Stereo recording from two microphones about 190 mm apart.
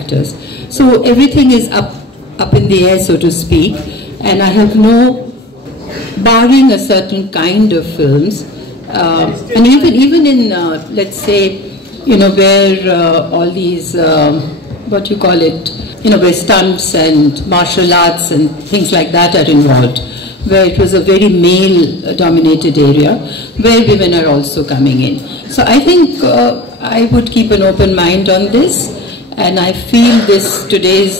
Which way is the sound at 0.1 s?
60° left (ahead or behind).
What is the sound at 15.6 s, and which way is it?
A man's voice, 60° left (ahead or behind).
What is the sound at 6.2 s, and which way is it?
A woman's voice, 60° left (ahead or behind).